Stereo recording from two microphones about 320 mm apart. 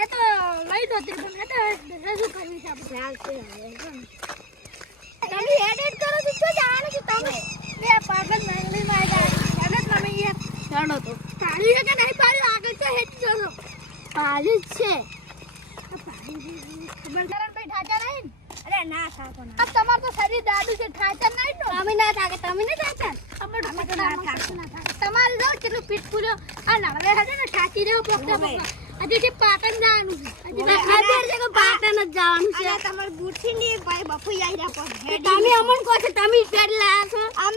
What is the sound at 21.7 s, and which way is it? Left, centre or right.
A child's voice, centre.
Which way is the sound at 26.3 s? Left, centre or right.
Right.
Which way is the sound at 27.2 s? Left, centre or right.
Right.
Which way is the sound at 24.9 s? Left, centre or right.
Right.